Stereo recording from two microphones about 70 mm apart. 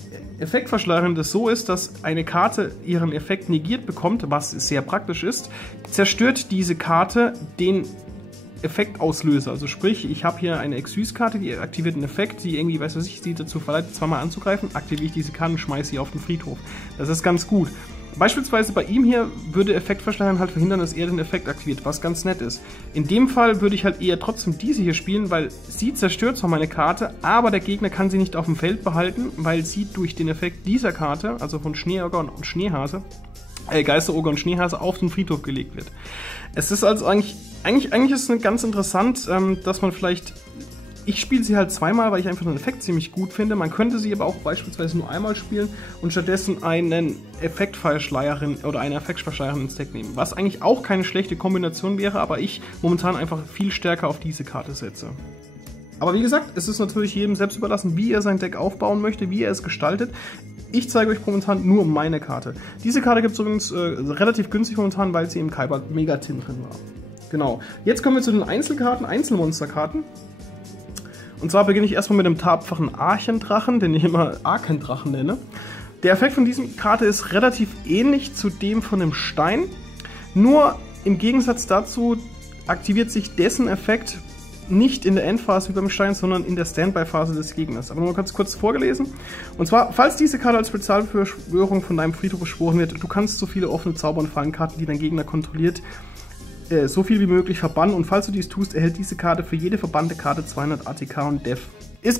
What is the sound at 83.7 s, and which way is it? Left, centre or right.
Speech, left.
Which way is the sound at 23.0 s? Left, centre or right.
Centre.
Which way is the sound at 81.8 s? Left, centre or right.
Left.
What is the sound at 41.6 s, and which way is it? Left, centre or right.
Speech, left.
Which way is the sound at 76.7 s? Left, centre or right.
Left.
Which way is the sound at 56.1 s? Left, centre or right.
Left.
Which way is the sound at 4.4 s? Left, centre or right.
Left.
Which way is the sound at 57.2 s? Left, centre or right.
Left.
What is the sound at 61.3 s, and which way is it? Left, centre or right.
Speech, left.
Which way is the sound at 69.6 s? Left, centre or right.
Left.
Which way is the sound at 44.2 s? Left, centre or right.
Left.